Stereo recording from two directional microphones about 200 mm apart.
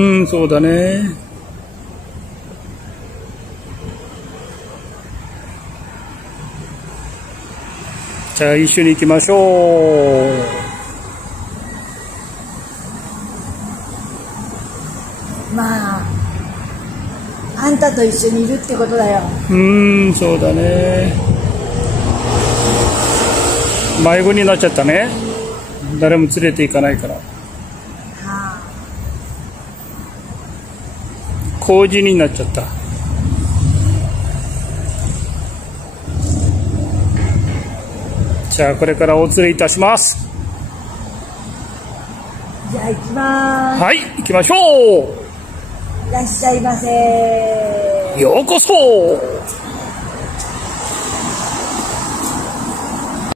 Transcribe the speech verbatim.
うん、そうだね。じゃあ一緒に行きましょう。まああんたと一緒にいるってことだよ。うーん、そうだね。迷子になっちゃったね。誰も連れて行かないから。はあ、工事になっちゃった。じゃあこれからお連れいたします。じゃあ行きまーす。はい、行きましょう。いらっしゃいませ。ようこそ。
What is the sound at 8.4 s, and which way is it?
Speech, 5° left (ahead or behind).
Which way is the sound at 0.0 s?
5° left (ahead or behind).